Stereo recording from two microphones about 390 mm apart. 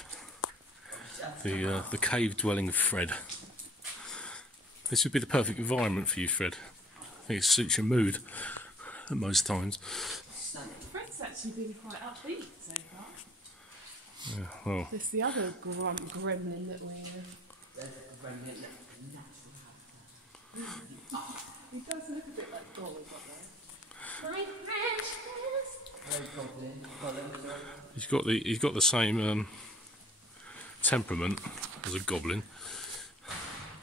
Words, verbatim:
the uh, the cave dwelling of Fred. This would be the perfect environment for you, Fred. I think it suits your mood at most times. Fred's actually been quite upbeat so far. Yeah, well. There's the other grum gremlin that we have. There's a gremlin that's a natural habitat. He does look a bit like Dolly, but though. My precious. He's got the he's got the same um, temperament as a goblin.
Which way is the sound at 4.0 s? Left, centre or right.
Centre.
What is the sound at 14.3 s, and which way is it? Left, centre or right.
Speech, centre.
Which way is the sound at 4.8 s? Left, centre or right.
Centre.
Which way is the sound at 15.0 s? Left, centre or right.
Right.